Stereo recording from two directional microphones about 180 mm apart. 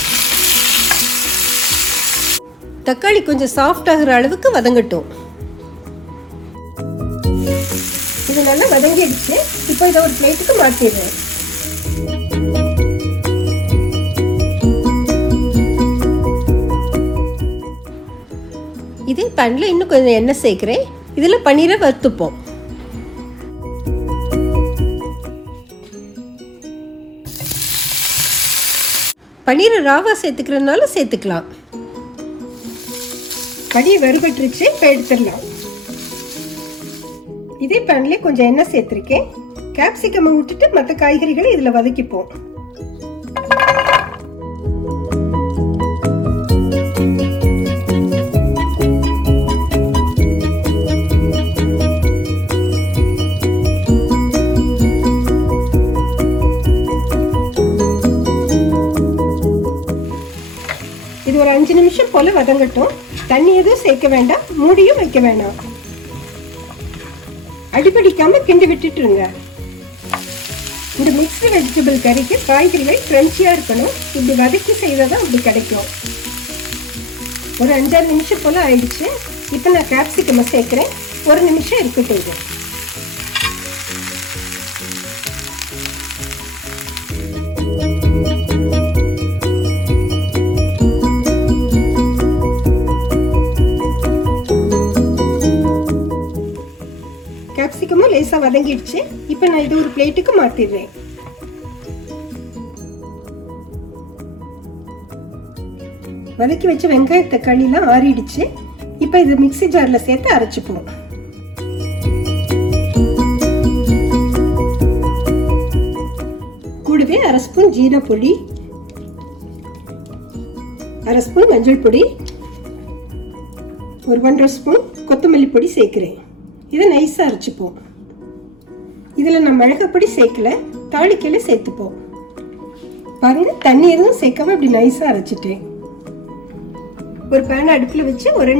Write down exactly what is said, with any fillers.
தக்காளி கொஞ்சம் சாஃப்ட் ஆகிற அளவுக்கு வதங்கட்டும். இது நல்லா வதங்கிடுச்சு. இப்போ இதை ஒரு பிளேட்டுக்கு மாற்றிடுறேன். இதே பேனில் இன்னும் கொஞ்சம் எண்ணெய் சேர்க்குறேன். இதில் பன்னீரை வறுத்துப்போம். பன்னீரை ராவா சேர்த்துக்கிறதுனால சேர்த்துக்கலாம். பன்னீர் வறுபட்டுருச்சு. இப்போ எடுத்துடலாம். இதே பேன்லேயே கொஞ்சம் எண்ணெய் சேர்த்துருக்கேன். கேப்சிகம் விட்டுட்டு மற்ற காய்கறிகளை இதில் வதக்கிப்போம். இது ஒரு அஞ்சு நிமிஷம் போல வதங்கட்டும். தண்ணி எதுவும் சேர்க்க வேண்டாம், மூடியும் வைக்க வேண்டாம். அடிபிடிக்காம கிண்டி விட்டுட்டுருங்க. இந்த மிக்ஸ்டு வெஜிடபிள் கறிக்கு காய்கறிகள் கிரன்ச்சியா இருக்கணும். இப்படி வதக்கி செய்தாதான் அப்படி கிடைக்கும். ஒரு அஞ்சாறு நிமிஷம் போல ஆயிடுச்சு. இப்போ நான் கேப்சிகம் சேர்க்கிறேன். ஒரு நிமிஷம் இருக்கட்டும். கேப்சிகமும் லேசா வதங்கிடுச்சு. இப்போ நான் இது ஒரு பிளேட்டுக்கு மாத்திடுறேன். வதக்கி வச்ச வெங்காய தக்காளி எல்லாம் ஆறிடுச்சு. இப்போ இது மிக்ஸி ஜார்ல சேர்த்து அரைச்சுப்போம். கூடவே அரை ஸ்பூன் ஜீரா பொடி, அரை ஸ்பூன் மஞ்சள் பொடி, ஒரு ஒன்றரை ஸ்பூன் கொத்தமல்லி பொடி சேர்க்கிறேன். இதை நைஸா அரைச்சுப்போம். இதுல நான் மிளகாப்பொடி சேர்க்கல, தாளிக்கையில சேர்த்துப்போம். பாருங்க, தண்ணி எதுவும் சேர்க்காம இப்படி நைஸா அரைச்சிட்டேன். ஒரு பேன் அடுப்புல வச்சு ஒரு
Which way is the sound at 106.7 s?
Centre (ahead or behind).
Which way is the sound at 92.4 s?
5° right (ahead or behind).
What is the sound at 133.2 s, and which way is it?
Speech, 35° right (ahead or behind).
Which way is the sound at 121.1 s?
35° right (ahead or behind).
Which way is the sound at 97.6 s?
Centre (ahead or behind).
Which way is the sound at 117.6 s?
35° right (ahead or behind).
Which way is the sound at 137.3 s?
50° left (ahead or behind).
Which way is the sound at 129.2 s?
35° right (ahead or behind).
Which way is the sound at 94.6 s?
5° left (ahead or behind).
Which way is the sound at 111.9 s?
5° left (ahead or behind).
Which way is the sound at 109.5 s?
Centre (ahead or behind).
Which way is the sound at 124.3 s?
35° right (ahead or behind).